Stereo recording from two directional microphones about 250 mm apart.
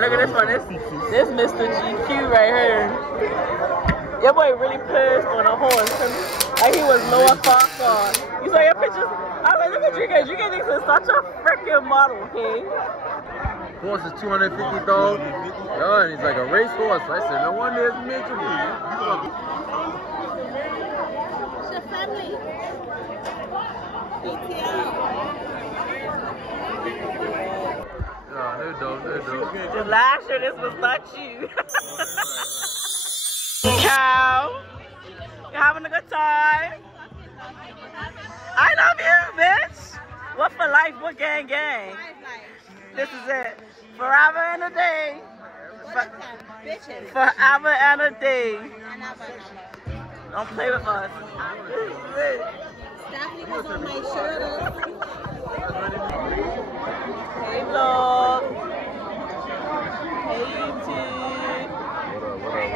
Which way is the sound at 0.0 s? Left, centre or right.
Centre.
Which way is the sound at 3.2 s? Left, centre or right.
Centre.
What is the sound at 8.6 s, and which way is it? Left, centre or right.
Speech, left.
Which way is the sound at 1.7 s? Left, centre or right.
Left.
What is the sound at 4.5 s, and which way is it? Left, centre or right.
Speech, left.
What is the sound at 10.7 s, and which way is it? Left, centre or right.
A man's voice, centre.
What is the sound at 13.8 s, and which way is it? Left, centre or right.
A man's voice, centre.